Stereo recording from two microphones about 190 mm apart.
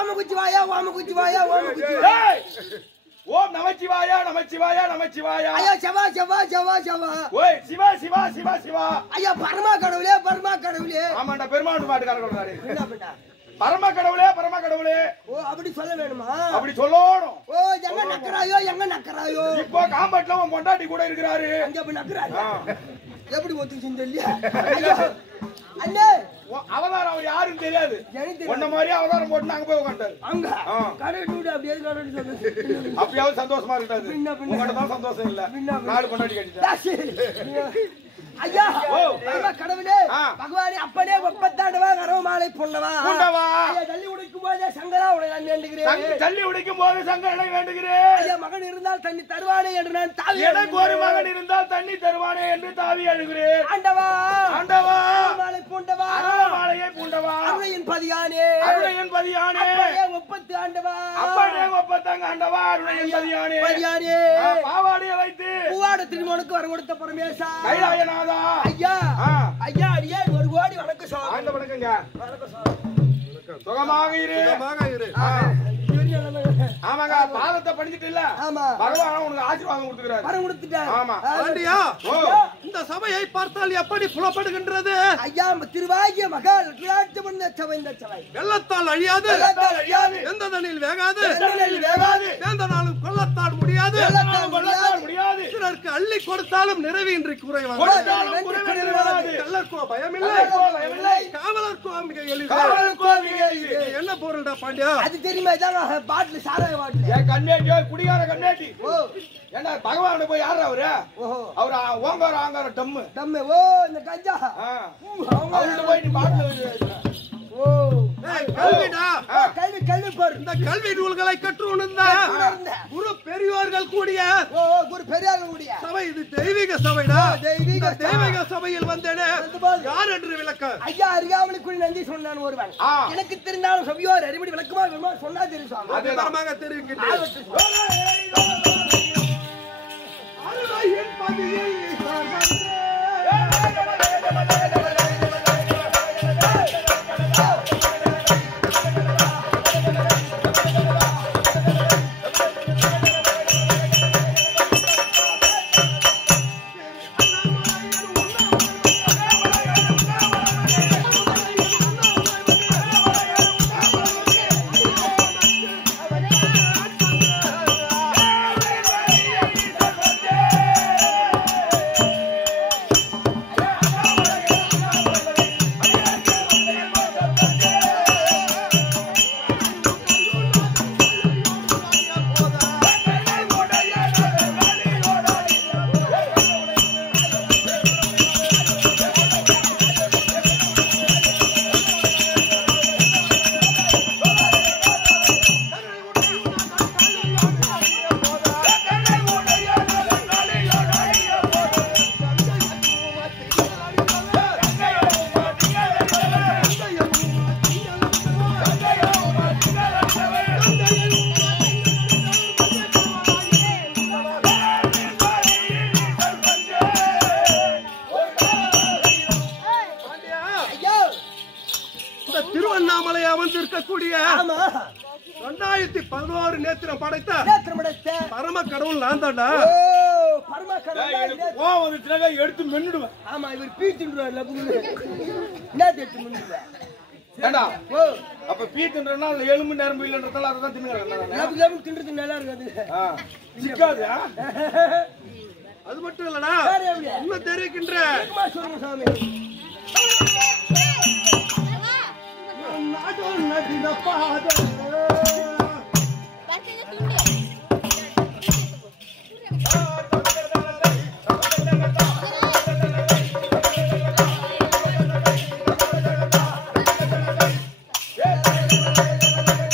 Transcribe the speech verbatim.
நமச்சிவாயா ஓம் நமச்சிவாயா ஓம் நமச்சிவாயா ஓம் நமச்சிவாயா நமச்சிவாயா நமச்சிவாயா ஐயா சிவா சிவா சிவா சிவா ஓய் சிவா சிவா சிவா சிவா ஐயா பரமா கடவுளே பரமா கடவுளே ஆமாடா பெருமாள் மாட்டுக்காரர் சொல்றாரு என்ன பண்ணா பரம கடவுளே பரம கடவுளே ஓ அப்படி சொல்ல வேணுமா அப்படி சொல்லணும் ஓ எங்க நக்கறாயோ எங்க நக்கறாயோ இப்போ காம்பட்ல உன் பொண்டாட்டி கூட இருக்காரு அங்க போய் நக்கறாரு எப்படி ஒத்துக்கிச்சு தெரியல அண்ணே அவதாரம் அவர் யாருன்னு தெரியாது ஒண்ண மாதிரி அவதாரம் போட்டு அங்க போய் உட்கார்ந்தாரு அங்க கடை டூடி அப்படியே கடை சொல்லுங்க அப்படியே சந்தோஷமா இருக்காது உங்கட்ட தான் சந்தோஷம் இல்ல நாலு பொண்டாட்டி கட்டிட்டா ஐயா பரம கடவுளே பகவானே அப்பனே முப்பத்தாண்டவா கரமாலை பொன்னவா பொன்னவா ஐயா தள்ளி உடைக்கும் போதே சங்கரா உன்னை நான் வேண்டுகிறேன் தள்ளி உடைக்கும் போதே சங்கரனை வேண்டுகிறேன் ஐயா மகன் இருந்தால் தண்ணி தருவானே என்று நான் தாவி எனக்கு ஒரு மகன் இருந்தால் தண்ணி தருவானே என்று தாவி அழுகிறேன் ஆண்டவா ஆண்டவா மாலை பொன்னவா மாலையை பொன்னவா அருளையின் பதியானே அருளையின் பதியானே அப்பனே முப்பத்து ஆண்டவா அப்பனே முப்பத்தாங்க ஆண்டவா அருளையின் பதியானே பதியானே பாவாடியை வைத்து பூவாட திருமணக்கு வர கொடுத்த பரமேசா கைலாயநாத ஐயா ஐயா அடியே ஒரு கோடி வணக்கம் சார் ஆண்ட வணக்கங்க வணக்கம் சார் வணக்கம் சுகமாக இரு சுகமாக இரு ஆமாங்க பாதத்தை படிச்சிட்டு இல்ல ஆமா பகவான் உங்களுக்கு ஆசீர்வாதம் கொடுத்துறாரு வரம் கொடுத்துட்டார் ஆமா ஆண்டியா இந்த சபையை பார்த்தால் எப்படி புலப்படுகின்றது ஐயா திருவாகிய மகள் கிராட்சமன்ன சபை இந்த சபை வெள்ளத்தால் அழியாது வெள்ளத்தால் அழியாது எந்த தண்ணில் வேகாது தண்ணில் வேகாது எந்த நாளும் கொள்ளத்தால் முடியாது கொள்ளத்தால் முடியாது சிலருக்கு அள்ளி கொடுத்தாலும் நிறைவின்றி குறைவாது கொடுத்தாலும் குறைவாது கள்ளர்க்கோ பயமில்லை பயமில்லை காவலர்க்கோ மிக எளிது காவலர்க்கோ மிக எளிது என்ன பொருள்டா பாண்டியா அது தெரியுமா இதாங்க பாட்டில் சாராய பாட்டில் ஏ கண்ணேட்டி குடிகார கண்ணேட்டி ஓ என்ன பகவான் போய் யாரா அவரு அவரு ஓங்கார ஆங்கார டம்மு டம்மு ஓ இந்த கஞ்சா அவங்க போய் நீ பாட்டில் ஓ கல்விடா கல்வி கல்வி பாரு இந்த கல்வி நூல்களை கற்று உணர்ந்தா குரு பெரியோர்கள் கூடிய ஓ குரு பெரியோர்கள் கூடிய சபை இது தெய்வீக சபைடா தெய்வீக தெய்வீக சபையில் வந்தேனே யார் என்று விளக்க ஐயா அறியாமலே குடி நந்தி சொன்னான் ஒருவன் எனக்கு தெரிந்தாலும் சபையோர் அறிபடி விளக்கமா வேணுமா சொன்னா தெரியும் அது பரமாக தெரிவிக்கிறேன் அருளையின் பதியை ரெண்டாயிரத்தி பதினோரு நேத்திரம் படைத்த பரம கடவுள் நான் தான்டா பரம கடவுள் கோவம் வந்துச்சுனா எடுத்து மென்னுடுவேன் ஆமா இவர் பீத்தின்றார் லகுனு என்ன எடுத்து மென்னுடுவேன் ஏண்டா ஓ அப்ப பீத்தின்றனா எலும்பு நரம்பு இல்லன்றதால அத தான் தின்னுறாங்க லகு லகு தின்றது நல்லா இருக்காது ஆ சிக்காது அது மட்டும் இல்லடா இன்னும் தெரிவிக்கின்ற சொல்லுங்க சாமி I don't know the father.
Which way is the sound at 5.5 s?
20° right (ahead or behind).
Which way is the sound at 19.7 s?
20° left (ahead or behind).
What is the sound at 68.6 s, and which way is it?
Music, 5° right (ahead or behind).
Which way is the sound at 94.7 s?
15° right (ahead or behind).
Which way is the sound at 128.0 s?
5° left (ahead or behind).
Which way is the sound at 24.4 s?
5° right (ahead or behind).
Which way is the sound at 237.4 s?
25° left (ahead or behind).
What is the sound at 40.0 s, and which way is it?
Speech, 20° left (ahead or behind).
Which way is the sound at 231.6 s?
25° left (ahead or behind).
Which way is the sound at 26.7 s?
15° left (ahead or behind).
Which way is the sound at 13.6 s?
15° left (ahead or behind).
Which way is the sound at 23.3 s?
20° right (ahead or behind).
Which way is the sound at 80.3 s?
15° right (ahead or behind).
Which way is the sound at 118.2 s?
Centre (ahead or behind).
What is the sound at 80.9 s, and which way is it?
A man's voice, 15° left (ahead or behind).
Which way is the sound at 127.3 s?
15° right (ahead or behind).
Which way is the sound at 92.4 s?
Centre (ahead or behind).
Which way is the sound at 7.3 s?
15° left (ahead or behind).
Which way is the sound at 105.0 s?
15° right (ahead or behind).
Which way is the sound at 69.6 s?
Centre (ahead or behind).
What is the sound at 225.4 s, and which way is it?
A man's voice, 10° left (ahead or behind).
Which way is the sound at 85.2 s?
15° right (ahead or behind).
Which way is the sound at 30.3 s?
10° right (ahead or behind).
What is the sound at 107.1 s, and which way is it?
Speech, 20° left (ahead or behind).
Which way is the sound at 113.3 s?
15° right (ahead or behind).